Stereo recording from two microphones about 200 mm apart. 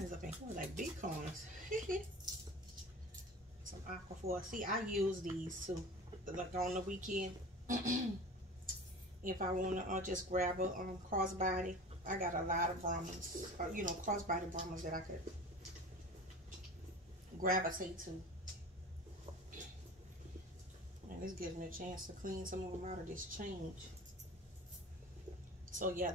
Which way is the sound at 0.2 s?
40° right (ahead or behind).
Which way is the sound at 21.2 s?
45° right (ahead or behind).